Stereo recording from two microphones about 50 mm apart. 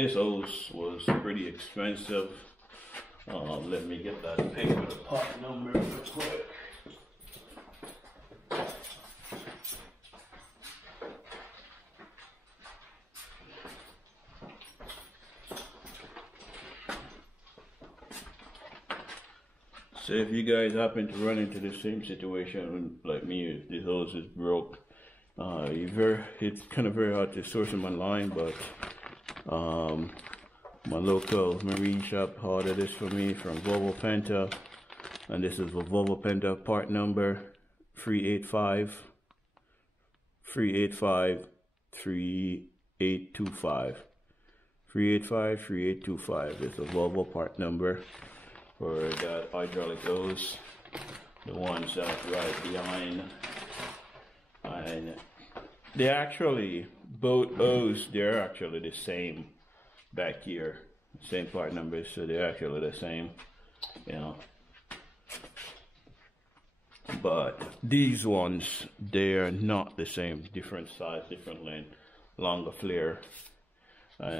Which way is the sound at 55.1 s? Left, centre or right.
Left.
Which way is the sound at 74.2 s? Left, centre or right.
Left.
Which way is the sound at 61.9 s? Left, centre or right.
Left.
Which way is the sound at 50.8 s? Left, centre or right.
Right.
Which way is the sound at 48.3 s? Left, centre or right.
Left.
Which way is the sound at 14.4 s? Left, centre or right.
Right.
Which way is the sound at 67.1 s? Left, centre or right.
Left.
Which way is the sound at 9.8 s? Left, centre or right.
Right.